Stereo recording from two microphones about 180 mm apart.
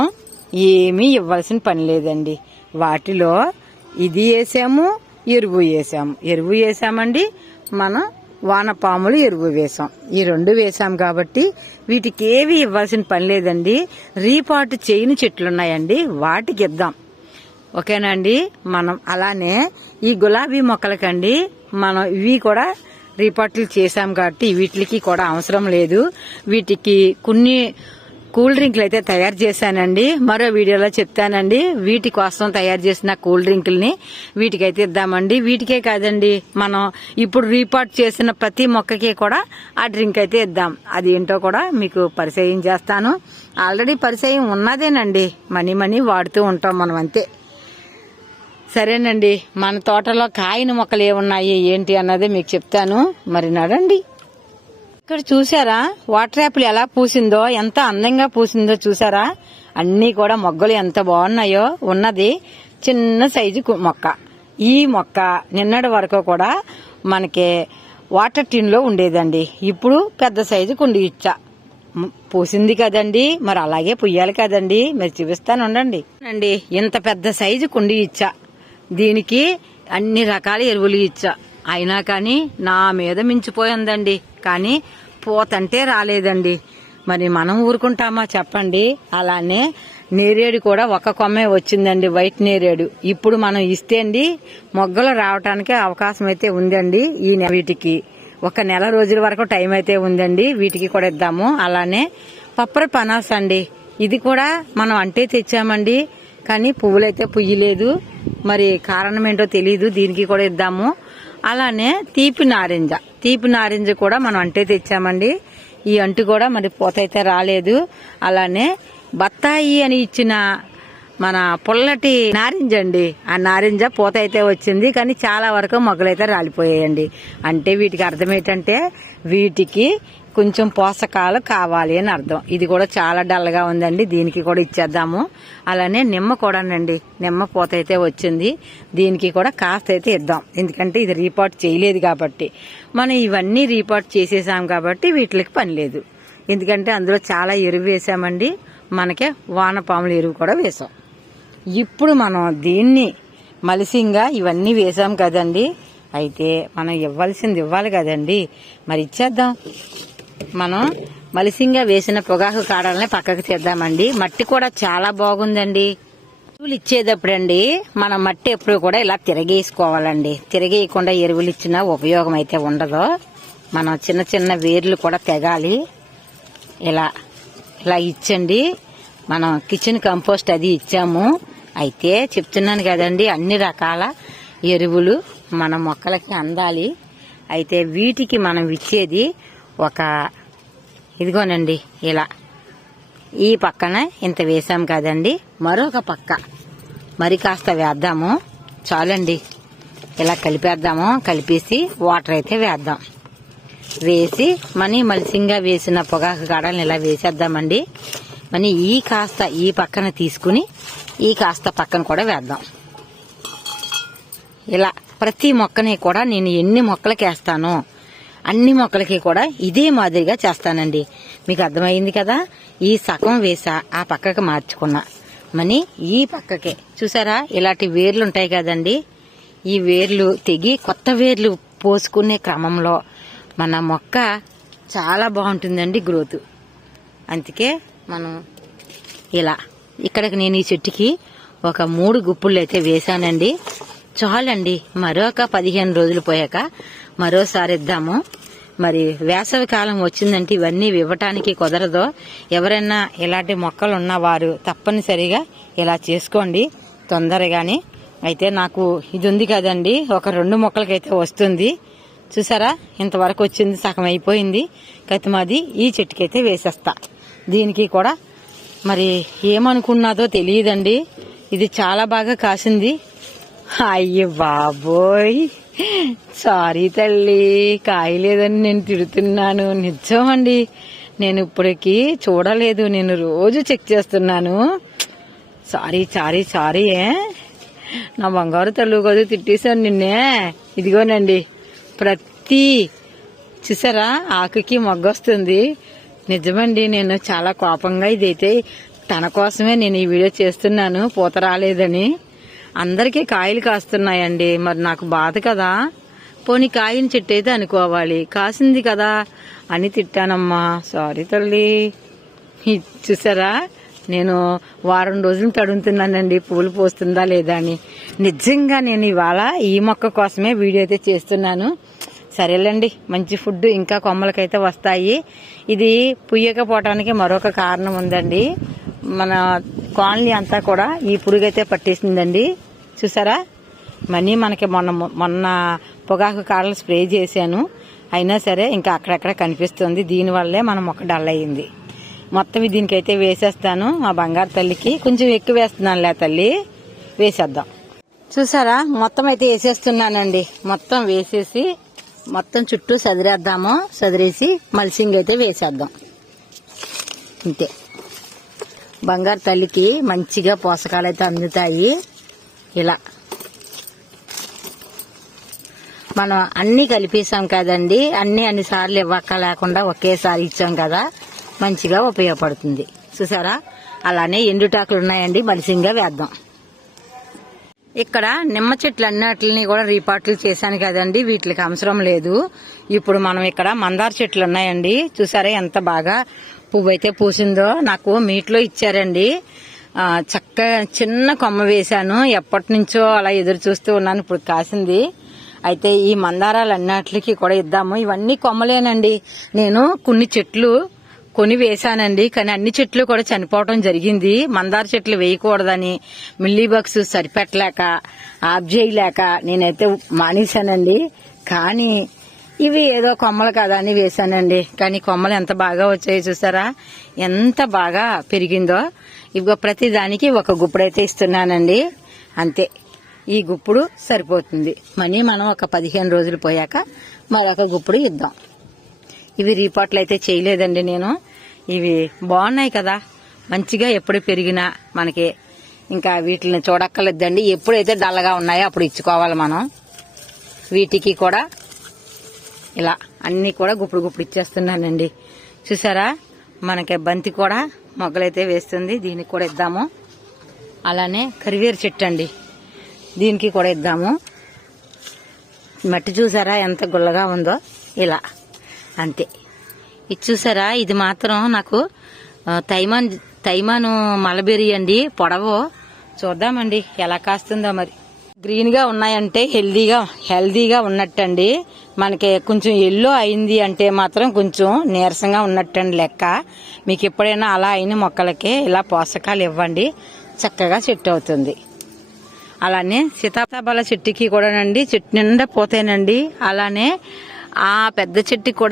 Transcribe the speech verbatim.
ఏమీ ఇవ్వాల్సిన పని లేదండి. వాటిలో ఇది వేసాము, ఎరువు వేసాము. ఎరువు వేసామండి, మనం వానపాములు ఎరువు వేసాం. ఈ రెండు వేసాం కాబట్టి వీటికి ఏవి ఇవ్వాల్సిన పని లేదండి. రీపాటు చేయని చెట్లున్నాయండి, వాటికి ఇద్దాం. ఓకేనండి. మనం అలానే ఈ గులాబీ మొక్కలకండి మనం ఇవి కూడా రీపాట్లు చేసాం కాబట్టి వీటికి కూడా అవసరం లేదు. వీటికి కొన్ని కూల్ డ్రింక్లు అయితే తయారు చేశానండి, మరో వీడియోలో చెప్తానండి. వీటి కోసం తయారు చేసిన కూల్ డ్రింకుల్ని వీటికైతే ఇద్దామండి. వీటికే కాదండి, మనం ఇప్పుడు రీపాట్ చేసిన ప్రతి మొక్కకి కూడా ఆ డ్రింక్ అయితే ఇద్దాం. అది ఏంటో కూడా మీకు పరిచయం చేస్తాను. ఆల్రెడీ పరిచయం ఉన్నదేనండి, మనీ మనీ వాడుతూ ఉంటాం మనం అంతే. సరేనండి, మన తోటలో కాయని మొక్కలు ఏమున్నాయి ఏంటి అన్నదే మీకు చెప్తాను. మరి నడండి. ఇక్కడ చూసారా వాటర్ యాపిల్ ఎలా పూసిందో, ఎంత అందంగా పూసిందో చూసారా. అన్ని కూడా మొగ్గలు ఎంత బాగున్నాయో. ఉన్నది చిన్న సైజు మొక్క. ఈ మొక్క నిన్నటి వరకు కూడా మనకి వాటర్ టిన్ లో ఉండేదండి. ఇప్పుడు పెద్ద సైజు కుండి ఇచ్చా పూసింది కదండి, మరి అలాగే పుయ్యాలి కదండి. మరి చూపిస్తాను ఉండండి. అండి ఇంత పెద్ద సైజు కుండి ఇచ్చా, దీనికి అన్ని రకాల ఎరువులు ఇచ్చా. అయినా కానీ నా మీద మించిపోయిందండి. కానీ పోతంటే రాలేదండి. మరి మనం ఊరుకుంటామా చెప్పండి. అలానే నేరేడు కూడా ఒక కొమ్మే వచ్చిందండి, వైట్ నేరేడు. ఇప్పుడు మనం ఇస్తే అండి మొగ్గలు రావటానికి అవకాశం అయితే ఉందండి. ఈ వీటికి ఒక నెల రోజుల వరకు టైం అయితే ఉందండి, వీటికి కూడా ఇద్దాము. అలానే పప్పర పనాస అండి, ఇది కూడా మనం అంటే తెచ్చామండి, కానీ పువ్వులైతే పుయ్యలేదు. మరి కారణం ఏంటో తెలీదు, దీనికి కూడా ఇద్దాము. అలానే తీపి నారింజ, తీపి నారింజ కూడా మనం అంటే తెచ్చామండి. ఈ అంటు కూడా మరి పూత అయితే రాలేదు. అలానే బత్తాయి అని ఇచ్చిన మన పుల్లటి నారింజ అండి, ఆ నారింజ పూత అయితే వచ్చింది, కానీ చాలా వరకు మొగ్గలైతే రాలిపోయాయండి. అంటే వీటికి అర్థం ఏంటంటే వీటికి కొంచెం పోషకాలు కావాలి అని అర్థం. ఇది కూడా చాలా డల్ గా ఉందండి, దీనికి కూడా ఇచ్చేద్దాము. అలానే నిమ్మ కూడానండి, నిమ్మ పూత అయితే వచ్చింది, దీనికి కూడా కాస్త అయితే ఇద్దాం. ఎందుకంటే ఇది రీపాట్ చేయలేదు కాబట్టి. మనం ఇవన్నీ రీపాట్ చేసేసాం కాబట్టి వీటికి పని లేదు. ఎందుకంటే అందులో చాలా ఎరువు వేసామండి, మనకే వానపాముల ఎరువు కూడా వేసాం. ఇప్పుడు మనం దీన్ని మలిసింగా ఇవన్నీ వేసాం కదండి, అయితే మనం ఇవ్వాల్సింది ఇవ్వాలి కదండి, మరి ఇచ్చేద్దాం. మనం మలిసింగా వేసిన పొగాకు కాడల్ని పక్కకు తీద్దామండి. మట్టి కూడా చాలా బాగుందండి. ఎరువులు ఇచ్చేటప్పుడండి మనం మట్టి ఎప్పుడు కూడా ఇలా తిరగేసుకోవాలండి. తిరగేయకుండా ఎరువులు ఇచ్చిన ఉపయోగం అయితే ఉండదు. మనం చిన్న చిన్న వేర్లు కూడా తెగాలి. ఇలా ఇలా ఇచ్చండి. మనం కిచెన్ కంపోస్ట్ అది ఇచ్చాము. అయితే చెప్తున్నాను కదండి, అన్ని రకాల ఎరువులు మన మొక్కలకి అందాలి. అయితే వీటికి మనం ఇచ్చేది ఒక ఇదిగోనండి, ఇలా ఈ పక్కన ఇంత వేసాం కదండి, మరొక పక్క మరి కాస్త వేద్దాము. చాలండి, ఇలా కలిపేద్దాము. కలిపేసి వాటర్ అయితే వేద్దాం. వేసి మనీ మలిసింగా వేసిన పొగాకు కాడల్ని ఇలా వేసేద్దామండి. మనీ ఈ కాస్త ఈ పక్కన తీసుకుని ఈ కాస్త పక్కన కూడా వేద్దాం. ఇలా ప్రతి మొక్కని కూడా నేను ఎన్ని మొక్కలకి వేస్తానో అన్ని మొక్కలకి కూడా ఇదే మాదిరిగా చేస్తానండి. మీకు అర్థమైంది కదా. ఈ సగం వేసా, ఆ పక్కకి మార్చుకున్నా. మని ఈ పక్కకే చూసారా ఇలాంటి వేర్లు ఉంటాయి కదండి, ఈ వేర్లు తెగి కొత్త వేర్లు పోసుకునే క్రమంలో మన మొక్క చాలా బాగుంటుందండి గ్రోత్. అందుకే మనం ఇలా ఇక్కడికి నేను ఈ చెట్టుకి ఒక మూడు గుప్పులు అయితే వేసానండి. చాలండి. మరొక పదిహేను రోజులు పోయాక మరోసారి ఇద్దాము. మరి వేసవి కాలం వచ్చిందంటే ఇవన్నీ ఇవ్వటానికి కుదరదు. ఎవరైనా ఇలాంటి మొక్కలు ఉన్నవారు తప్పనిసరిగా ఇలా చేసుకోండి తొందరగానే. అయితే నాకు ఇది ఉంది కదండి, ఒక రెండు మొక్కలకైతే వస్తుంది. చూసారా, ఇంతవరకు వచ్చింది, సగం అయిపోయింది. కత్తిమాది ఈ చెట్టుకైతే వేసేస్తా. దీనికి కూడా మరి ఏమనుకున్నదో తెలియదండి. ఇది చాలా బాగా కాసింది. అయ్యో బాబోయ్, సారీ తల్లి, కాయలేదని నేను తిడుతున్నాను. నిజం అండి, నేను ఇప్పటికి చూడలేదు, నేను రోజు చెక్ చేస్తున్నాను. సారీ సారీ సారీ నా బంగారు తల్లు కదా, తిట్టేశాను నిన్నే. ఇదిగోనండి, ప్రతి చూసారా ఆకుకి మొగ్గొస్తుంది. నిజమండి, నేను చాలా కోపంగా ఇదైతే తన కోసమే నేను ఈ వీడియో చేస్తున్నాను, పూత రాలేదని. అందరికీ కాయలు కాస్తున్నాయండి, మరి నాకు బాధ కదా. పోనీ కాయని చెట్టు అయితే అనుకోవాలి, కాసింది కదా అని తిట్టానమ్మా. సారీ తల్లి. చూసారా, నేను వారం రోజులు తడుగుతున్నానండి పూలు పోస్తుందా లేదా అని. నిజంగా నేను ఇవాళ ఈ మొక్క కోసమే వీడియో అయితే చేస్తున్నాను. సరేలేండి, మంచి ఫుడ్ ఇంకా కొమ్మలకైతే వస్తాయి. ఇది పుయ్యకపోవటానికి మరొక కారణం ఉందండి. మన కాలనీ అంతా కూడా ఈ పురుగైతే పట్టేసిందండి. చూసారా, మనీ మనకి మొన్న మొన్న పొగాకు కాడలు స్ప్రే చేశాను, అయినా సరే ఇంకా అక్కడక్కడ కనిపిస్తుంది. దీనివల్లే మన మొక్క డల్ అయ్యింది. మొత్తం దీనికైతే వేసేస్తాను. మా బంగారు తల్లికి కొంచెం ఎక్కువ వేస్తున్నానులే తల్లి, వేసేద్దాం. చూసారా, మొత్తం అయితే వేసేస్తున్నానండి. మొత్తం వేసేసి మొత్తం చుట్టూ సదిరేద్దాము. సదిరేసి మల్సింగ్ అయితే వేసేద్దాం. అంతే, బంగారు తల్లికి మంచిగా పోషకాలు అయితే అందుతాయి. ఇలా మనం అన్ని కలిపేసాం కదండి, అన్ని అన్ని సార్లు ఇవ్వక లేకుండా ఒకేసారి ఇచ్చాం కదా, మంచిగా ఉపయోగపడుతుంది. చూసారా, అలానే ఎండుటాకులు ఉన్నాయండి, మలిసింగా వేద్దాం. ఇక్కడ నిమ్మ చెట్లు అన్నిటిని కూడా రీపాట్లు చేశాను కదండి, వీటికి అవసరం లేదు. ఇప్పుడు మనం ఇక్కడ మందార చెట్లు ఉన్నాయండి. చూసారా ఎంత బాగా పువ్వు అయితే పూసిందో. నాకు మీట్లో ఇచ్చారండి. చక్కగా చిన్న కొమ్మ వేశాను, ఎప్పటి నుంచో అలా ఎదురు చూస్తూ ఉన్నాను, ఇప్పుడు కాసింది. అయితే ఈ మందారాలు అన్నిటికి కూడా ఇద్దాము. ఇవన్నీ కొమ్మలేనండి, నేను కొన్ని చెట్లు కొని వేశానండి, కానీ అన్ని చెట్లు కూడా చనిపోవడం జరిగింది. మందార చెట్లు వేయకూడదని మిల్లీ బగ్స్ సరిపెట్టలేక ఆఫ్ చేయలేక నేనైతే మానేశానండి. కానీ ఇవి ఏదో కొమ్మలు కదా అని వేశానండి. కానీ కొమ్మలు ఎంత బాగా వచ్చాయో చూసారా, ఎంత బాగా పెరిగిందో. ఇవిగో ప్రతి దానికి ఒక గుప్పుడైతే ఇస్తున్నానండి, అంతే. ఈ గుప్పుడు సరిపోతుంది. మనీ మనం ఒక పదిహేను రోజులు పోయాక మరొక గుప్పుడు ఇద్దాం. ఇవి రీపాట్లు అయితే చేయలేదండి నేను. ఇవి బాగున్నాయి కదా, మంచిగా ఎప్పుడు పెరిగినా మనకి ఇంకా వీటిని చూడక్కర్లేదండి. ఎప్పుడైతే డల్లగా ఉన్నాయో అప్పుడు ఇచ్చుకోవాలి మనం. వీటికి కూడా ఇలా అన్ని కూడా గుప్పుడు గుప్పుడు ఇచ్చేస్తున్నానండి. చూసారా, మనకి బంతి కూడా మొగ్గలైతే వేస్తుంది, దీనికి కూడా ఇద్దాము. అలానే కరివేరు చెట్టు అండి, దీనికి కూడా ఇద్దాము. మట్టి చూసారా ఎంత గుల్లగా ఉందో, ఇలా అంతే. ఇది చూసారా, ఇది మాత్రం నాకు తైమాన్ తైమాను మలబెర్రీ అండి, పొడవు. చూద్దామండి ఎలా కాస్తుందో. మరి గ్రీన్ గా ఉన్నాయంటే హెల్దీగా హెల్దీగా ఉన్నట్టండి. మనకి కొంచెం ఎల్లో అయింది అంటే మాత్రం కొంచెం నీరసంగా ఉన్నట్టండి లెక్క. మీకు ఎప్పుడైనా అలా అయిన మొక్కలకి ఇలా పోషకాలు ఇవ్వండి, చక్కగా సెట్ అవుతుంది. అలానే సీతాఫల చెట్టుకి కూడానండి చెట్టు నిండా పోతానండి. అలానే ఆ పెద్ద చెట్టుకి కూడా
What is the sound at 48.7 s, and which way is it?
A woman's voice, 5° right (ahead or behind).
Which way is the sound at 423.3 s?
10° left (ahead or behind).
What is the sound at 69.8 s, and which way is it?
Speech, 10° right (ahead or behind).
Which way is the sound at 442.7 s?
10° left (ahead or behind).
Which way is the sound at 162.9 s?
10° left (ahead or behind).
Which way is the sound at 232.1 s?
15° left (ahead or behind).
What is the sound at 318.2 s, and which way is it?
A woman's voice, 10° right (ahead or behind).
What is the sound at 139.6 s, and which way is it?
Speech, 10° right (ahead or behind).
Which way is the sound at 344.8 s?
Centre (ahead or behind).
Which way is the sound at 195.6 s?
25° right (ahead or behind).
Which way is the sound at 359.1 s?
15° left (ahead or behind).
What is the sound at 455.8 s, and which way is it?
Speech, 10° left (ahead or behind).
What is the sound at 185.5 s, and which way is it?
A man's voice, 10° right (ahead or behind).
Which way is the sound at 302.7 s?
Centre (ahead or behind).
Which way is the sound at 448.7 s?
15° right (ahead or behind).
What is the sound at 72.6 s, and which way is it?
Speech, centre (ahead or behind).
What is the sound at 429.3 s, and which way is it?
A woman's voice, 15° left (ahead or behind).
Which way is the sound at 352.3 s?
20° left (ahead or behind).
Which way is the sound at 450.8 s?
30° right (ahead or behind).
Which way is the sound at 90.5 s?
Centre (ahead or behind).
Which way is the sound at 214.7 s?
Centre (ahead or behind).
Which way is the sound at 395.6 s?
10° right (ahead or behind).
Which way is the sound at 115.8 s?
Centre (ahead or behind).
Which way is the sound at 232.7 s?
10° left (ahead or behind).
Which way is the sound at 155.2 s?
10° left (ahead or behind).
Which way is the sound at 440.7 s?
5° left (ahead or behind).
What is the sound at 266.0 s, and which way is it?
A woman's voice, 10° right (ahead or behind).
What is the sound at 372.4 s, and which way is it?
A woman's voice, 15° left (ahead or behind).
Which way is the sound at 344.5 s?
20° left (ahead or behind).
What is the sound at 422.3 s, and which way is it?
Speech, 10° right (ahead or behind).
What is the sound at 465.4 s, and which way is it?
A woman's voice, centre (ahead or behind).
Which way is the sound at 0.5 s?
Centre (ahead or behind).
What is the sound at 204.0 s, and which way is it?
Speech, centre (ahead or behind).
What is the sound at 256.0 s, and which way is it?
A woman's voice, 5° right (ahead or behind).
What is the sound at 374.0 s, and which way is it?
A woman's voice, centre (ahead or behind).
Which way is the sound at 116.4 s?
10° left (ahead or behind).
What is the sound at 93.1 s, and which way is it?
A woman's voice, centre (ahead or behind).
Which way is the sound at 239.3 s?
10° left (ahead or behind).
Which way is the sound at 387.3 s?
25° right (ahead or behind).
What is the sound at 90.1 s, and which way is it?
Speech, 10° right (ahead or behind).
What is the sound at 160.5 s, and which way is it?
Speech, centre (ahead or behind).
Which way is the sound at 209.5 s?
10° left (ahead or behind).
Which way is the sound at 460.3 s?
Centre (ahead or behind).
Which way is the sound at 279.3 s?
Centre (ahead or behind).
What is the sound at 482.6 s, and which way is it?
A woman's voice, 5° right (ahead or behind).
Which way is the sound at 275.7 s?
Centre (ahead or behind).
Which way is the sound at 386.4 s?
55° right (ahead or behind).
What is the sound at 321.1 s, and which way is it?
Speech, 25° right (ahead or behind).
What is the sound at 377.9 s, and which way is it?
Speech, 10° right (ahead or behind).